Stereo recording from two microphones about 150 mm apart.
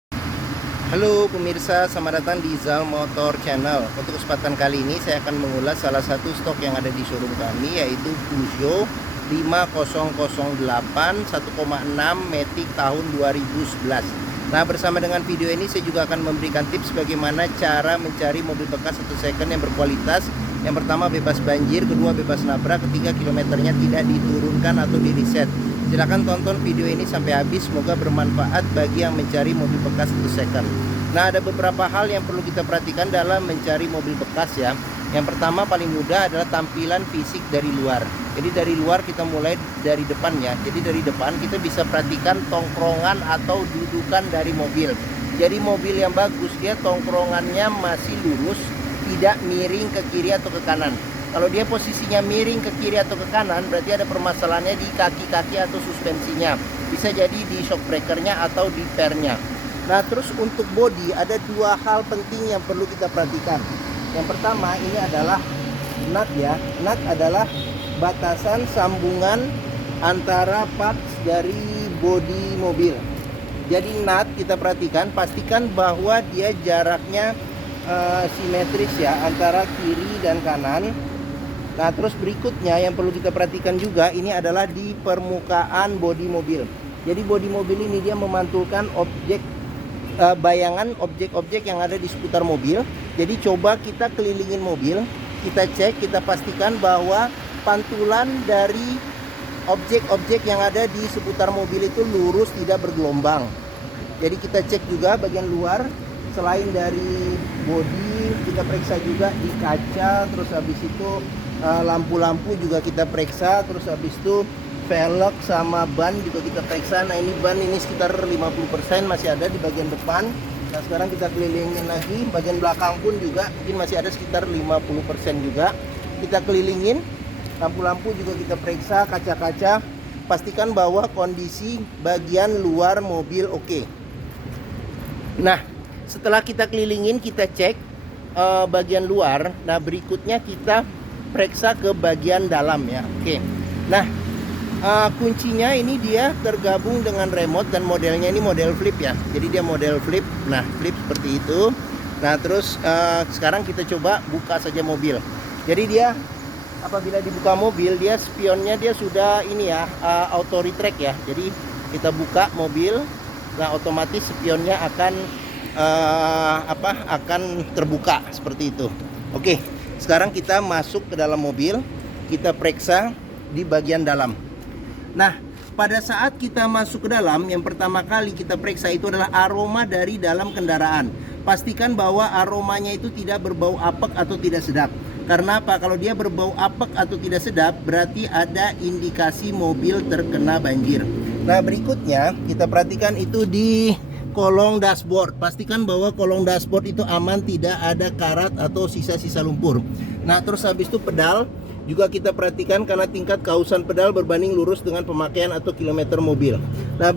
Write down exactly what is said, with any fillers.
Halo pemirsa, selamat datang di Zal Motor Channel. Untuk kesempatan kali ini saya akan mengulas salah satu stok yang ada di showroom kami, yaitu Peugeot lima nol nol delapan satu koma enam Matic tahun dua ribu sebelas. Nah, bersama dengan video ini saya juga akan memberikan tips bagaimana cara mencari mobil bekas atau second yang berkualitas. Yang pertama, bebas banjir, kedua bebas nabrak, ketiga kilometernya tidak diturunkan atau di reset. Silahkan tonton video ini sampai habis, semoga bermanfaat bagi yang mencari mobil bekas atau second. Nah, ada beberapa hal yang perlu kita perhatikan dalam mencari mobil bekas ya. Yang pertama paling mudah adalah tampilan fisik dari luar. Jadi dari luar kita mulai dari depan ya. Jadi dari depan kita bisa perhatikan tongkrongan atau dudukan dari mobil. Jadi mobil yang bagus dia tongkrongannya masih lurus, tidak miring ke kiri atau ke kanan. Kalau dia posisinya miring ke kiri atau ke kanan, berarti ada permasalahannya di kaki-kaki atau suspensinya. Bisa jadi di shock breakernya atau di pernya. Nah, terus untuk bodi ada dua hal penting yang perlu kita perhatikan. Yang pertama ini adalah nut ya. Nut adalah batasan sambungan antara parts dari bodi mobil. Jadi nut kita perhatikan, pastikan bahwa dia jaraknya uh, simetris ya antara kiri dan kanan. Nah, terus berikutnya yang perlu kita perhatikan juga ini adalah di permukaan bodi mobil. Jadi bodi mobil ini dia memantulkan objek uh, bayangan objek-objek yang ada di seputar mobil. Jadi coba kita kelilingin mobil, kita cek, kita pastikan bahwa pantulan dari objek-objek yang ada di seputar mobil itu lurus, tidak bergelombang. Jadi kita cek juga bagian luar. Selain dari bodi, kita periksa juga di kaca, terus habis itu lampu-lampu juga kita periksa, terus habis itu velg sama ban juga kita periksa. Nah, ini ban ini sekitar lima puluh persen masih ada di bagian depan. Nah, sekarang kita kelilingin lagi, bagian belakang pun juga mungkin masih ada sekitar lima puluh persen juga. Kita kelilingin, lampu-lampu juga kita periksa, kaca-kaca. Pastikan bahwa kondisi bagian luar mobil oke. Nah, setelah kita kelilingin, kita cek uh, bagian luar. Nah, berikutnya kita periksa ke bagian dalam ya. Oke. Nah, uh, kuncinya ini dia tergabung dengan remote dan modelnya ini model flip ya. Jadi dia model flip. Nah, flip seperti itu. Nah, terus uh, sekarang kita coba buka saja mobil. Jadi dia apabila dibuka mobil, dia spionnya dia sudah ini ya, uh, auto retract ya. Jadi kita buka mobil, nah otomatis spionnya akan uh, apa? akan terbuka seperti itu. Oke. Sekarang kita masuk ke dalam mobil, kita periksa di bagian dalam. Nah, pada saat kita masuk ke dalam, yang pertama kali kita periksa itu adalah aroma dari dalam kendaraan. Pastikan bahwa aromanya itu tidak berbau apek atau tidak sedap. Karena apa? Kalau dia berbau apek atau tidak sedap, berarti ada indikasi mobil terkena banjir. Nah, berikutnya kita perhatikan itu di kolong dashboard. Pastikan bahwa kolong dashboard itu aman, tidak ada karat atau sisa-sisa lumpur. Nah, terus habis itu pedal juga kita perhatikan karena tingkat kausan pedal berbanding lurus dengan pemakaian atau kilometer mobil. Nah,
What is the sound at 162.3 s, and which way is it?
Speech, 10° right (ahead or behind).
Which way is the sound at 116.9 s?
10° right (ahead or behind).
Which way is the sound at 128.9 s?
20° right (ahead or behind).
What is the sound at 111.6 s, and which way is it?
Speech, 25° right (ahead or behind).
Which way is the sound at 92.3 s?
15° right (ahead or behind).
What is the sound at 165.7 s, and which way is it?
Mantra, centre (ahead or behind).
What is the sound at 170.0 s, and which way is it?
Mantra, 5° right (ahead or behind).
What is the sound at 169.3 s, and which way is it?
Speech, 10° left (ahead or behind).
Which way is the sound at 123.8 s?
15° right (ahead or behind).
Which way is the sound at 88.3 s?
10° right (ahead or behind).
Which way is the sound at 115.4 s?
10° left (ahead or behind).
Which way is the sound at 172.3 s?
10° right (ahead or behind).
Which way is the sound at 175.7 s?
15° right (ahead or behind).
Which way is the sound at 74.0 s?
15° right (ahead or behind).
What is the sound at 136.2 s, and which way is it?
Speech, 10° right (ahead or behind).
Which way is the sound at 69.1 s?
20° right (ahead or behind).